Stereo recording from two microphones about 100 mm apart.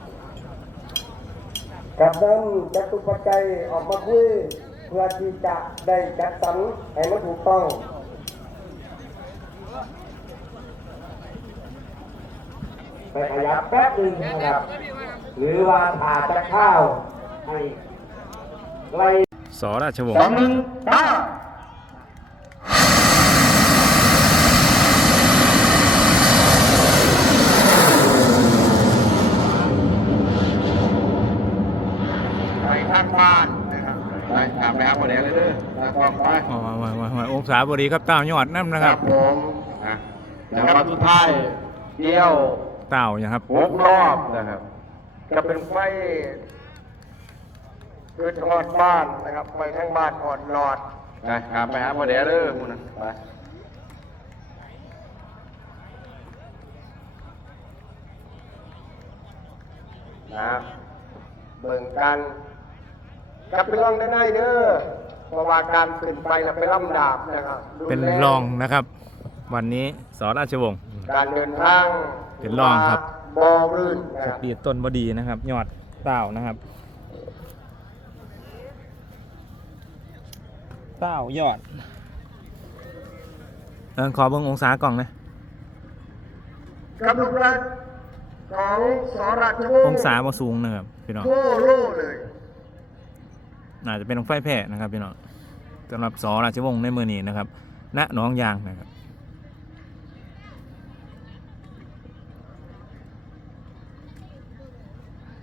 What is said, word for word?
กับนั้นจัตุปัจจัยออกมาคุยเพื่อที่จะได้จัดสรรให้มันถูกต้องไปขยับแป๊บนึงนะครับหรือว่าถาจะข้าวให้ไล่สอราชวงศ์สองหนึ่งป้าไปทางบ้านนะครับไปทางไปหาประเดี๋ยวเลยเด้อทางกองไปมามามามาองศาบดีครับเต้ายอดน้ำนะครับผมนะจังหวัดสุดท้ายเดี่ยวเต้าอย่างครับหกรอบนะครับจะเป็นไฟเกิดทอดบ้านนะครับไฟทั้งบ้านอ่อนหลอดนะครับไปหาประเดี๋ยวเด้อคุณนะไปนะเบิ่งกันกับเป็นรองได้ได้เด้อเพราะว่าการขึ้นไปนะเป็นลำดับนะครับเป็นรองนะครับวันนี้สอราชวงศ์การเดินทางเป็นรองครับบอรื่นสปีดต้นบดีนะครับยอดเต้านะครับเต้ายอดเออขอเบิ่งองศากล่องนะกับลูกหลานของสอราชวงศ์องศาบ่สูงนะครับพี่น้องน่าจะเป็นไฟแผ่นะครับพี่น้องสำหรับสอราชวงศ์ในมือนี้นะครับณหนองยางนะครับ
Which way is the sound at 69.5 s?
10° right (ahead or behind).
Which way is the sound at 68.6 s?
Centre (ahead or behind).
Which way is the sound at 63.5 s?
35° left (ahead or behind).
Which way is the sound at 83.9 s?
30° left (ahead or behind).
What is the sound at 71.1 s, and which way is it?
A man's voice, 50° left (ahead or behind).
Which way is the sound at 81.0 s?
85° right.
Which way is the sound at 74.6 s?
35° right (ahead or behind).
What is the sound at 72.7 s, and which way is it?
A man's voice, 50° left (ahead or behind).